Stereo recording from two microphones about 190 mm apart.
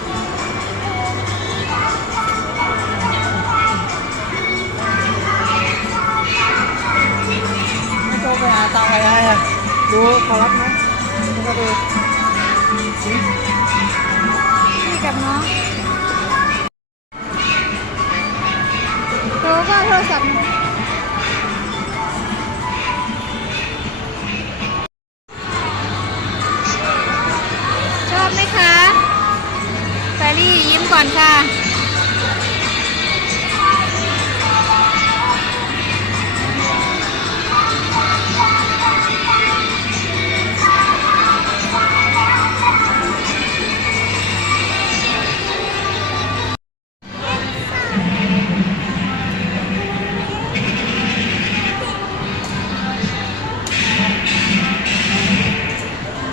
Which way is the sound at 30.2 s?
15° right (ahead or behind).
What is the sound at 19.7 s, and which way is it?
Speech, 15° right (ahead or behind).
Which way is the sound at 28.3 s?
15° right (ahead or behind).